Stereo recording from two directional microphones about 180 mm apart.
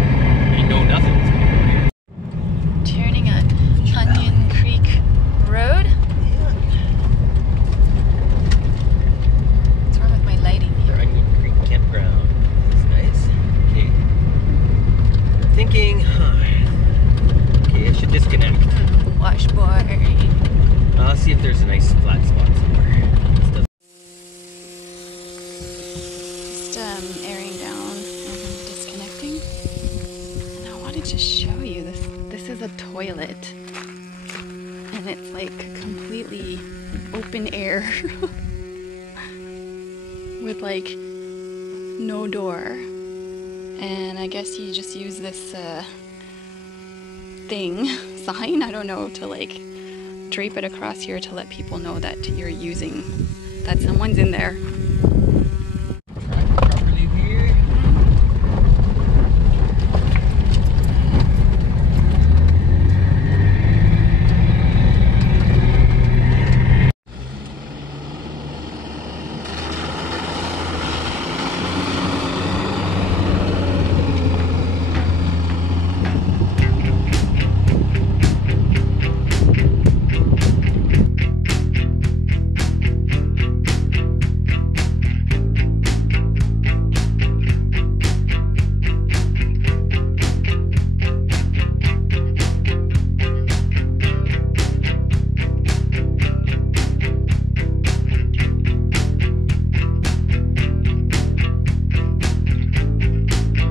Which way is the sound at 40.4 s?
5° left (ahead or behind).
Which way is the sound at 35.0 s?
10° left (ahead or behind).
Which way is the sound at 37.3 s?
15° left (ahead or behind).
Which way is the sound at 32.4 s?
10° left (ahead or behind).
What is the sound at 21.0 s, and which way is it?
Speech, 50° right (ahead or behind).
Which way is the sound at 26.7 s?
10° left (ahead or behind).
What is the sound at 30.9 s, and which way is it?
Music, 5° left (ahead or behind).